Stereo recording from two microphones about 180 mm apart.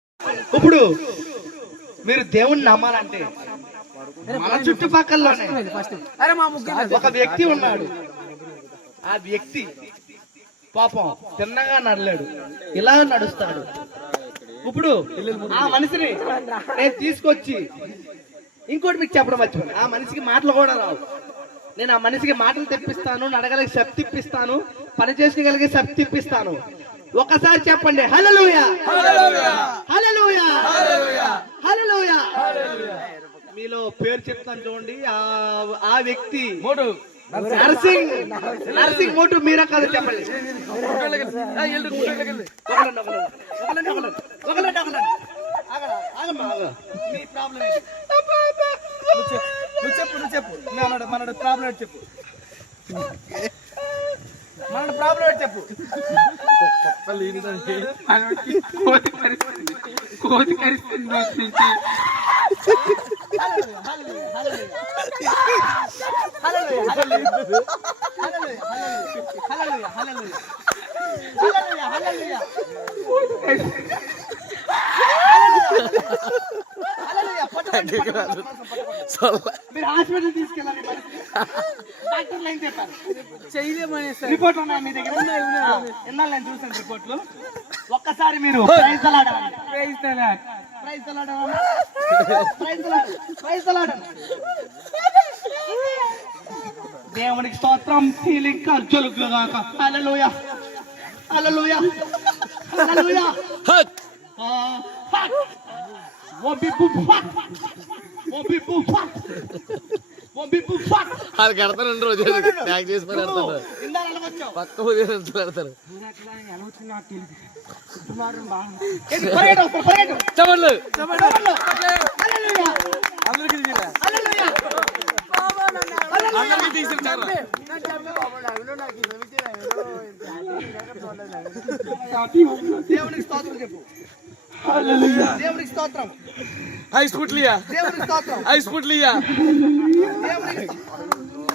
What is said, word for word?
ఇప్పుడు మీరు దేవుణ్ణి నమ్మాలంటే మన చుట్టుపక్కలలోనే ఒక వ్యక్తి ఉన్నాడు. ఆ వ్యక్తి పాపం తిన్నగా నడలేడు, ఇలా నడుస్తాడు. ఇప్పుడు ఆ మనిషిని నేను తీసుకొచ్చి ఇంకోటి మీకు చెప్పడం మర్చిపోయాను, ఆ మనిషికి మాటలు కూడా రావు. నేను ఆ మనిషికి మాటలు తెప్పిస్తాను, నడగలిగే శక్తి ఇప్పిస్తాను, పని చేసుకోగలిగే శక్తి ఇప్పిస్తాను. ఒకసారి చెప్పండి హల్లెలూయా, హల్లెలూయా, హల్లెలూయా. మీలో పేరు చెప్తాను చూడండి. ఆ వ్యక్తి నర్సింగ్ నర్సింగ్ మోటు మీరా కాదు చెప్పండి. మీ ప్రాబ్లం చెప్పు, నువ్వు చెప్పు. మన ప్రాబ్లం చెప్పు, మన ప్రాబ్లం చెప్పు. కోతి కరిస్తుంది. మీరు హాస్పిటల్ తీసుకెళ్ళాలి, డాక్టర్లు ఏం చెప్పారు? చేయలేమని రిపోర్ట్లు ఉన్నాయి మీ దగ్గర? ఎన్నాళ్ళు నేను చూసాను రిపోర్ట్లు. ఒక్కసారి మీరు ప్రైజ్ అలాడాలి, ప్రైజ్ అలాడ్, ప్రైజ్ అలాడాలి, ప్రైజ్ అలాడ్, ప్రైజ్ అలాడాలి. దేవునికి స్తోత్రం. హీలింగ్ జరుగుగాక. హల్లెలూయా, హల్లెలూయా, హల్లెలూయా. అది కడతాను రోజు ప్యాక్ చేసి పక్క పెడతారు. దేవునికి స్తోత్రం చెప్పు. దేవునికి స్తోత్రం. ఐస్ పుట్లియా, దేవునికి స్తోత్రం. ఐస్ పుట్లియా.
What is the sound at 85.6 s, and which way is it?
Speech, 25° right (ahead or behind).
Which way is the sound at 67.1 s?
15° right (ahead or behind).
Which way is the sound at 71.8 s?
10° right (ahead or behind).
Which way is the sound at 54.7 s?
15° left (ahead or behind).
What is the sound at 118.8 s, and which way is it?
Speech, 20° right (ahead or behind).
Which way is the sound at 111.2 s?
30° right (ahead or behind).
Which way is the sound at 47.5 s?
50° right (ahead or behind).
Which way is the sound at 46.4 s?
50° right (ahead or behind).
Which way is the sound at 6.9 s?
45° right (ahead or behind).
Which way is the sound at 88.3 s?
35° right (ahead or behind).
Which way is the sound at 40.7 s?
10° left (ahead or behind).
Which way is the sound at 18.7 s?
45° right (ahead or behind).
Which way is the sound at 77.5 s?
15° right (ahead or behind).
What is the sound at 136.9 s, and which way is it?
Speech, 20° right (ahead or behind).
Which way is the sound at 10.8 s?
50° right (ahead or behind).